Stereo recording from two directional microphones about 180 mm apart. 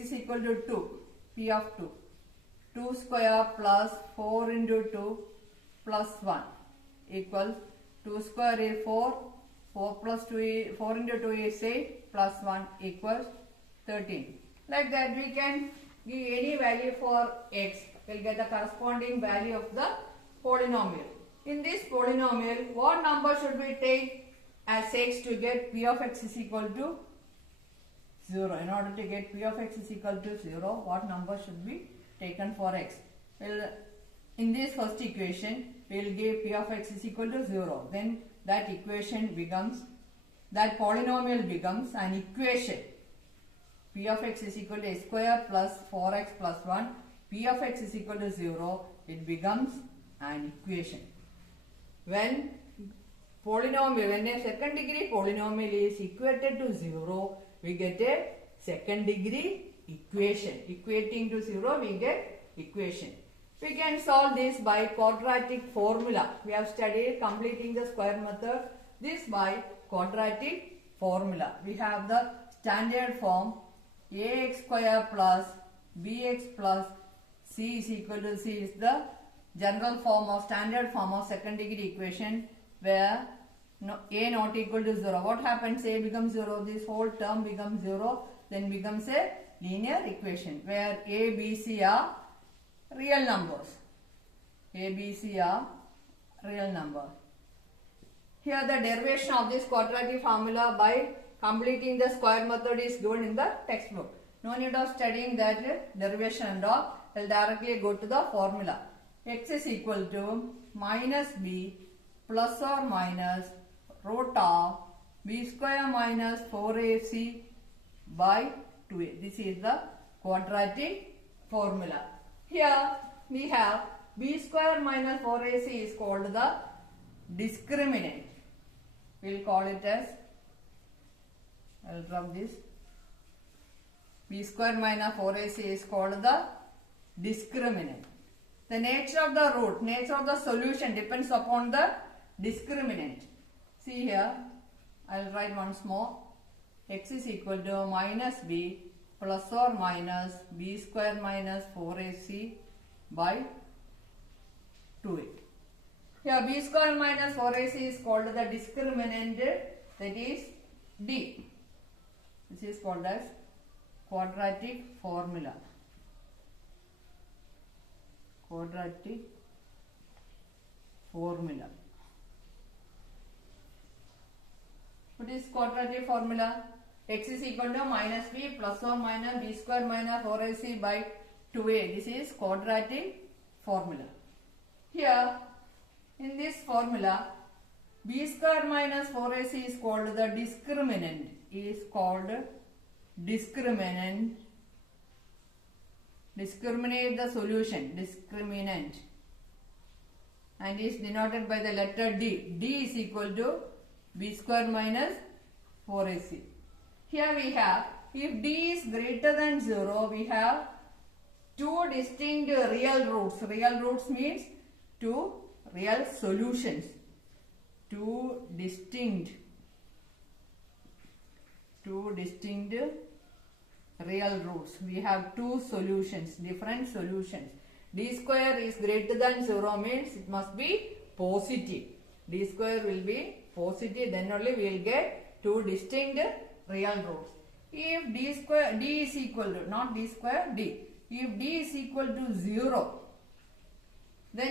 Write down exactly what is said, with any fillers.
is equal to two, P of two. two square plus four into two plus one equals two square is four, four plus two is, four into two is eight plus one equals thirteen. Like that we can give any value for x. We'll get the corresponding value of the polynomial. In this polynomial, what number should we take as x to get P of x is equal to zero? In order to get P of x is equal to zero, what number should be taken for x? Well, in this first equation, we will give P of x is equal to zero. Then that equation becomes, that polynomial becomes an equation. P of x is equal to a square plus four x plus one. P of x is equal to zero. It becomes an equation. When polynomial, when a second degree polynomial is equated to zero, we get a second degree equation. Equating to zero, we get equation. We can solve this by quadratic formula. We have studied completing the square method. This by quadratic formula. We have the standard form ax square plus bx plus c is equal to c is the general form of standard form of second degree equation, where no, a not equal to zero. What happens? A becomes zero. This whole term becomes zero. Then becomes a linear equation where a, b, c are real numbers. A, b, c are real number. Here the derivation of this quadratic formula by completing the square method is given in the textbook. No need of studying that derivation and all. We'll directly go to the formula. X is equal to minus b plus or minus root of b square minus four a c by two a. This is the quadratic formula. Here we have b square minus four a c is called the discriminant. We will call it as, I will drop this, b square minus four a c is called the discriminant. The nature of the root, nature of the solution depends upon the discriminant. See here, I will write once more. X is equal to minus b plus or minus b square minus four a c by two a. Here b square minus four a c is called the discriminant, that is d. This is called as quadratic formula. Quadratic formula. What is quadratic formula? X is equal to minus b plus or minus b square minus four a c by two a. This is quadratic formula. Here in this formula, b square minus four a c is called the discriminant. Is called discriminant. Discriminate the solution. Discriminant. And is denoted by the letter D. D is equal to b square minus four a c. Here we have, if d is greater than zero, we have two distinct real roots. Real roots means two real solutions. Two distinct, two distinct real roots. We have two solutions, different solutions. D square is greater than zero means it must be positive. D square will be positive, then only we will get two distinct real roots. If d square, d is equal to, not d square, d. If d is equal to zero,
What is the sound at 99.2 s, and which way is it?
Speech, 25° right (ahead or behind).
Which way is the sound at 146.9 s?
15° right (ahead or behind).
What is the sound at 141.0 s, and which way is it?
Speech, 15° right (ahead or behind).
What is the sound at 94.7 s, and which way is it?
Speech, 10° right (ahead or behind).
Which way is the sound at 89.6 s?
10° right (ahead or behind).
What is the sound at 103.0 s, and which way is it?
Speech, 15° right (ahead or behind).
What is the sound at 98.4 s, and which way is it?
Speech, 10° right (ahead or behind).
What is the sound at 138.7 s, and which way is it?
A woman's voice, 15° right (ahead or behind).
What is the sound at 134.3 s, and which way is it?
Speech, 10° right (ahead or behind).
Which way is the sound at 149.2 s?
10° right (ahead or behind).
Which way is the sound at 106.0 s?
15° right (ahead or behind).